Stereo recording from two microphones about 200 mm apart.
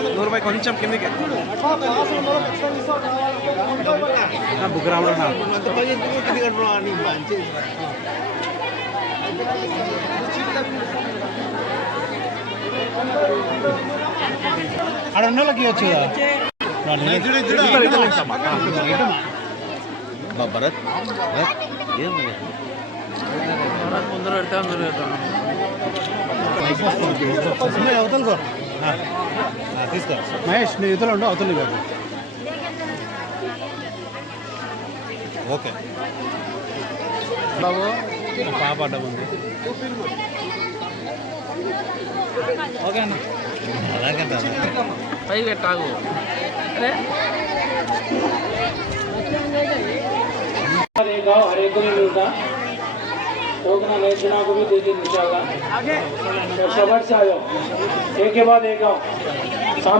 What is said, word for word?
నూరు బై కొంచెం కిందికి బుక్ రావడం ఆడ ఉన్న వాళ్ళకి ఇవ్వచ్చు భరత్ ఏం ముందర పెడతా ముందర అవతల తీసుకో మహేష్ నీ ఇతరులు ఉండవు అవతల కాదు ఓకే బాబు పాప అడ్డం ఉంది ఓకే అన్న అలాగంట పై పెట్టాగు అరే गाँव हर एक को नहीं मिलता तो नए चुनाव को भी दे दी इंशाल्लाह। तो सबर से आ जाओ एक के बाद एक गाँव।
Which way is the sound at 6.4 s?
40° left (ahead or behind).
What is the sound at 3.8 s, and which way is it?
Speech, 40° left (ahead or behind).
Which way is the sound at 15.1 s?
40° right (ahead or behind).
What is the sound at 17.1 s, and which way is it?
Speech, 65° right (ahead or behind).